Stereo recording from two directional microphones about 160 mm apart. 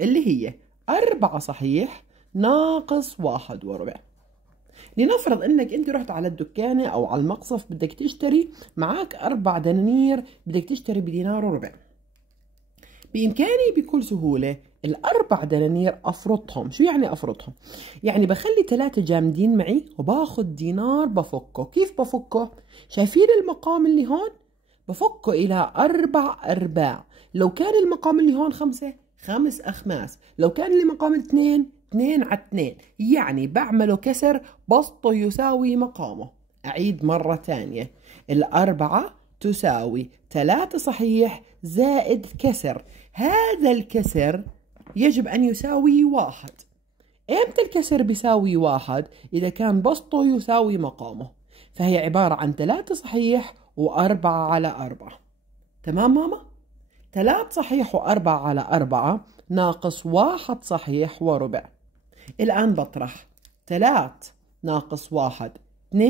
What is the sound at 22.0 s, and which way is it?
A woman's voice, 25° right (ahead or behind).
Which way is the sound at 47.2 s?
35° right (ahead or behind).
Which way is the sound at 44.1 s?
50° right (ahead or behind).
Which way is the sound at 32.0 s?
50° right (ahead or behind).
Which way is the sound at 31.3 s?
35° right (ahead or behind).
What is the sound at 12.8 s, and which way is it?
Speech, 55° right (ahead or behind).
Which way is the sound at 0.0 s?
55° right (ahead or behind).